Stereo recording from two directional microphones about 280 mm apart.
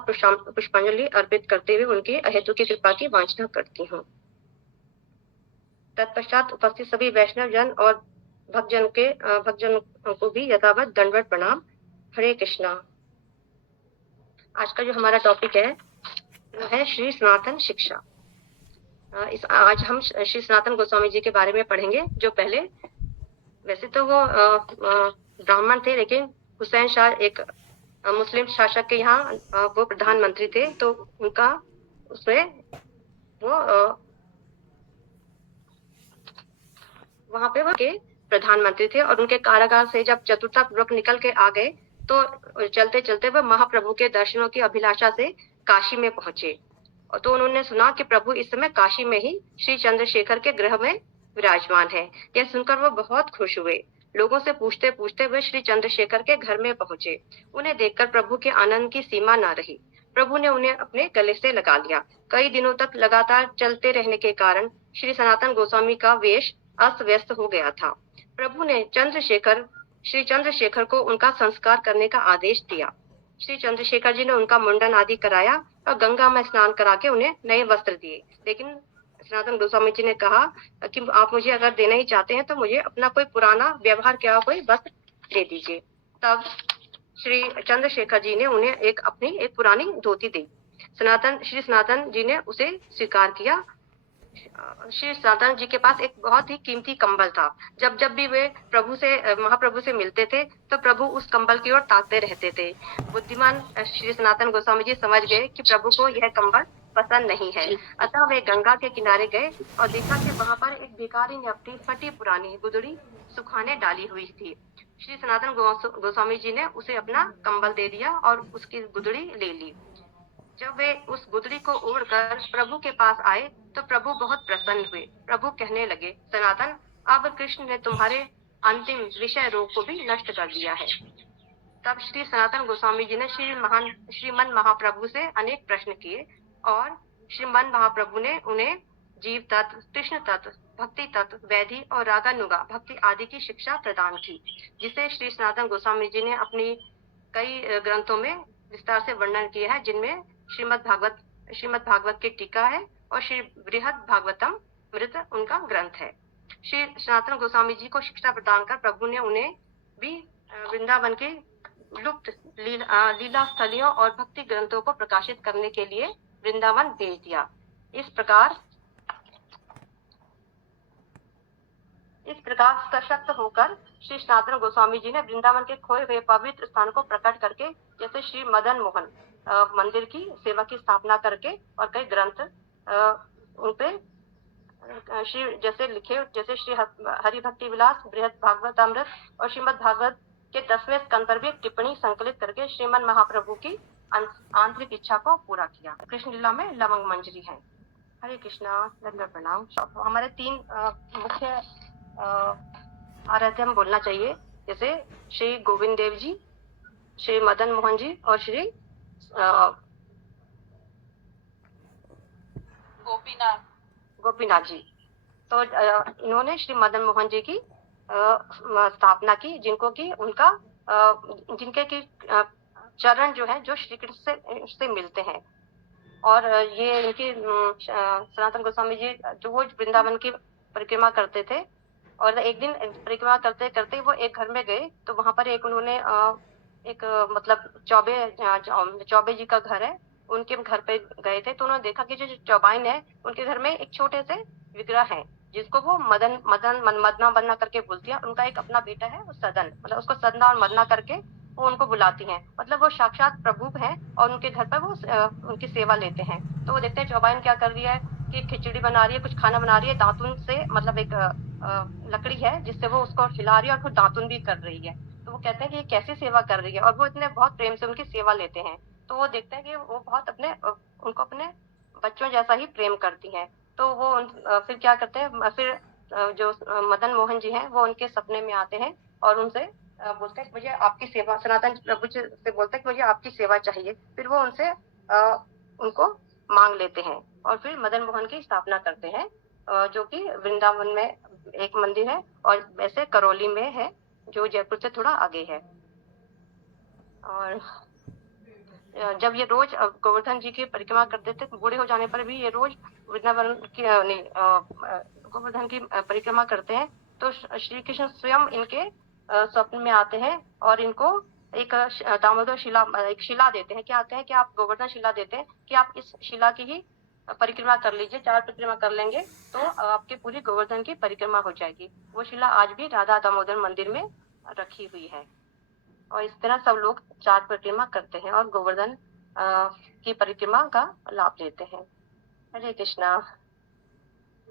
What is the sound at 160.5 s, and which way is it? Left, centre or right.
A woman's voice, right.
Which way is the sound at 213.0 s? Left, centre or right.
Right.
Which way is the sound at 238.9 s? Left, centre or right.
Right.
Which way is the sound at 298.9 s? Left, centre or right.
Right.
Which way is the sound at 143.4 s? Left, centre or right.
Right.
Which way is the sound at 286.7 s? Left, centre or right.
Right.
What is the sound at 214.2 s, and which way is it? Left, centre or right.
A woman's voice, right.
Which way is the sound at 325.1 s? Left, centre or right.
Right.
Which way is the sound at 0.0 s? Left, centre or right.
Right.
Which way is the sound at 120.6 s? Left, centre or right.
Right.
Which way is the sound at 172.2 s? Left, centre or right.
Right.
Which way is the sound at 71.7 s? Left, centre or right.
Right.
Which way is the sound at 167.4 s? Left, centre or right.
Right.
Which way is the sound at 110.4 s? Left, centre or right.
Centre.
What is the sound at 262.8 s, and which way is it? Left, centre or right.
A woman's voice, right.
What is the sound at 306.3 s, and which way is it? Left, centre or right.
Speech, right.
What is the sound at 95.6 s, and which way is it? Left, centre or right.
A woman's voice, right.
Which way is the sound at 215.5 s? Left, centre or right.
Right.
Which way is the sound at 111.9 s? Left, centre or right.
Right.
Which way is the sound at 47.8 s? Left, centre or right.
Right.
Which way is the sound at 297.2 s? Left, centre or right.
Right.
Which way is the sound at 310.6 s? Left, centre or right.
Right.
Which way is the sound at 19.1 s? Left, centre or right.
Right.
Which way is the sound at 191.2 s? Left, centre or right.
Right.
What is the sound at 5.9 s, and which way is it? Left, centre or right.
A woman's voice, right.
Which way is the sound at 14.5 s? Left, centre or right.
Right.